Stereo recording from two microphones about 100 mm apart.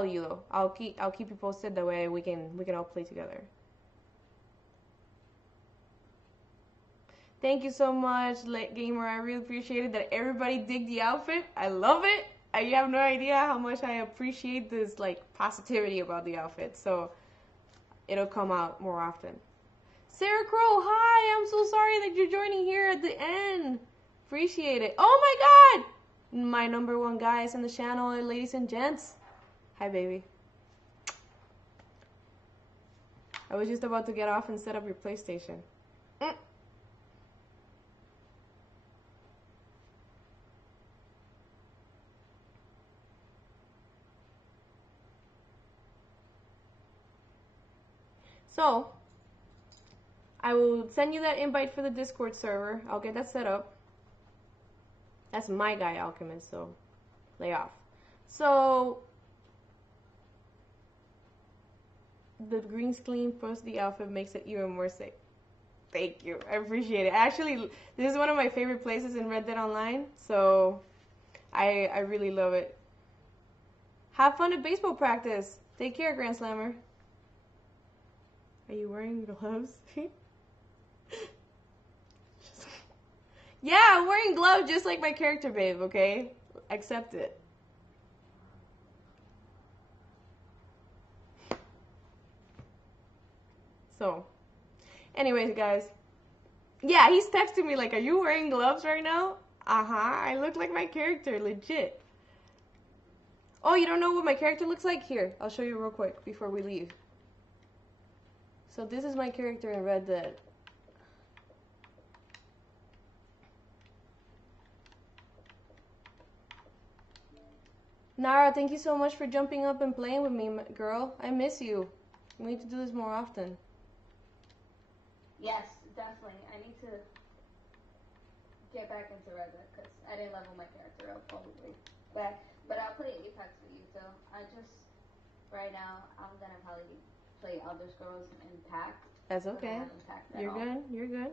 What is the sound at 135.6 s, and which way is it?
A woman's voice, 35° left (ahead or behind).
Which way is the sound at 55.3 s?
15° right (ahead or behind).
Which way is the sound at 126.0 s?
35° left (ahead or behind).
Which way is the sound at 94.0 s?
5° right (ahead or behind).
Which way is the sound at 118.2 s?
5° right (ahead or behind).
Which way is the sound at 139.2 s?
Centre (ahead or behind).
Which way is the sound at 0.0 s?
Centre (ahead or behind).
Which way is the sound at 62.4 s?
15° right (ahead or behind).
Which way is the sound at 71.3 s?
5° right (ahead or behind).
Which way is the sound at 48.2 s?
15° right (ahead or behind).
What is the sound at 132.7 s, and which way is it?
A woman's voice, 35° left (ahead or behind).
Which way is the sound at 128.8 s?
35° left (ahead or behind).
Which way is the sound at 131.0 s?
Centre (ahead or behind).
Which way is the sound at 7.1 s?
Centre (ahead or behind).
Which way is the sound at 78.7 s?
5° right (ahead or behind).